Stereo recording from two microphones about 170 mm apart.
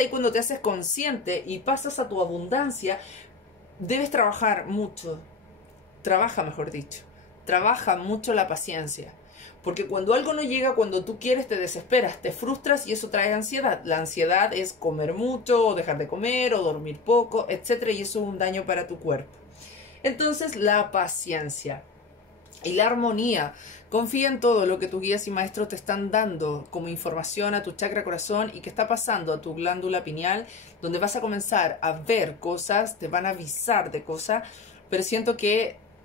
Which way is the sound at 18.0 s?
45° left (ahead or behind).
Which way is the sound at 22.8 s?
45° left (ahead or behind).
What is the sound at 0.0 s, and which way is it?
Speech, 45° left (ahead or behind).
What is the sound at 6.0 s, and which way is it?
Speech, 45° left (ahead or behind).